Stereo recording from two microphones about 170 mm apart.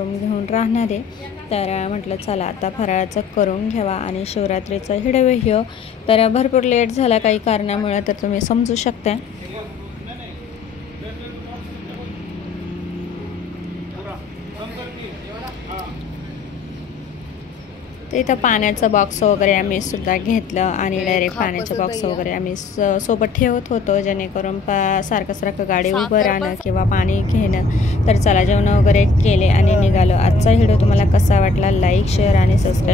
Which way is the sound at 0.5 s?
45° left (ahead or behind).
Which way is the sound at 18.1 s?
45° left (ahead or behind).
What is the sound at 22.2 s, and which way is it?
Speech, 50° left (ahead or behind).